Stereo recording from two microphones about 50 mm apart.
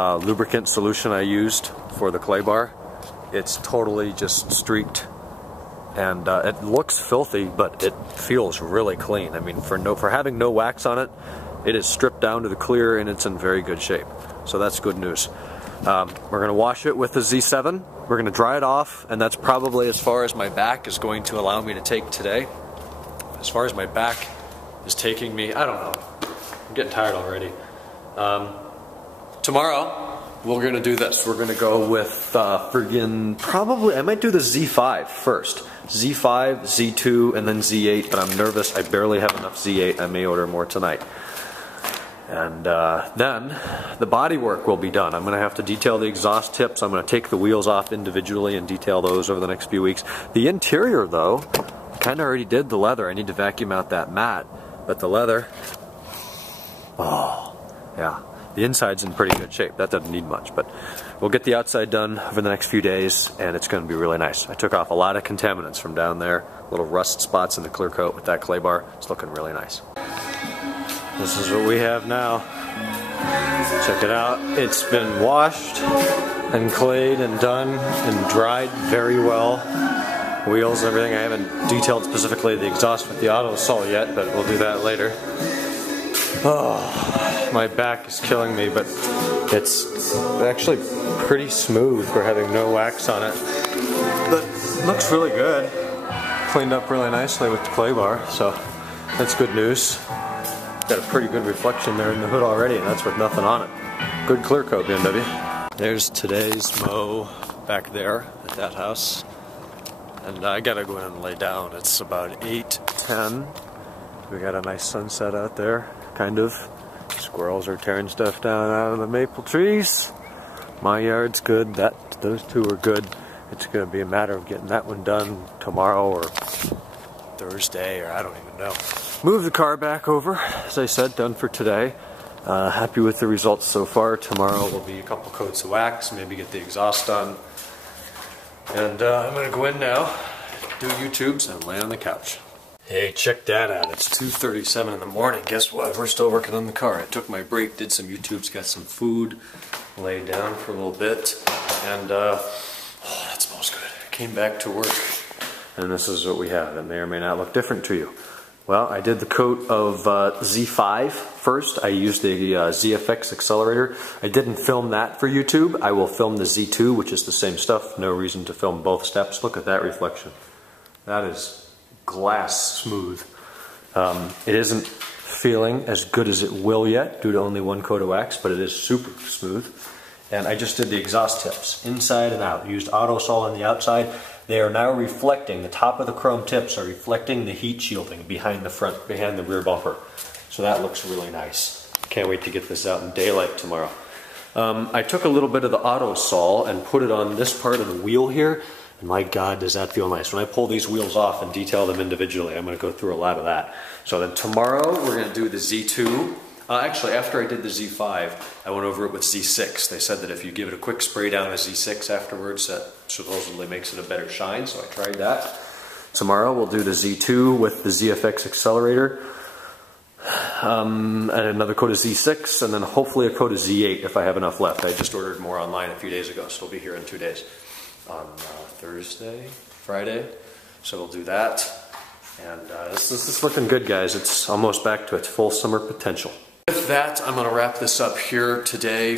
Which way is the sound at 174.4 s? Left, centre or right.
Right.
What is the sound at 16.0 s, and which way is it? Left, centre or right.
Speech, centre.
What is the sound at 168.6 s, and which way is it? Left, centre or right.
Speech, right.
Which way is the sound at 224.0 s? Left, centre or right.
Centre.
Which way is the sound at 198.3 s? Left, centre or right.
Centre.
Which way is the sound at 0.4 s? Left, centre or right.
Right.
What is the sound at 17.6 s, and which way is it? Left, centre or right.
Speech, right.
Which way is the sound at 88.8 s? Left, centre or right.
Centre.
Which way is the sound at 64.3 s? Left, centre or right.
Right.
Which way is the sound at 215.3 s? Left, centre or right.
Right.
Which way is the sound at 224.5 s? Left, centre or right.
Right.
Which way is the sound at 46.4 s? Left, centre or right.
Right.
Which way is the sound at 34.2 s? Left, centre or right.
Right.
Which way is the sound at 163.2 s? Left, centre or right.
Right.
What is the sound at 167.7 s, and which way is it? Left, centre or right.
Speech, right.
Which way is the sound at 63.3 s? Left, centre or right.
Right.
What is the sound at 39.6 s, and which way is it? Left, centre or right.
Speech, right.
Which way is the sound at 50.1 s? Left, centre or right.
Right.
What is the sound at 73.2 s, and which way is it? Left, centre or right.
Music, right.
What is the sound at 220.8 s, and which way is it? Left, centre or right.
Speech, right.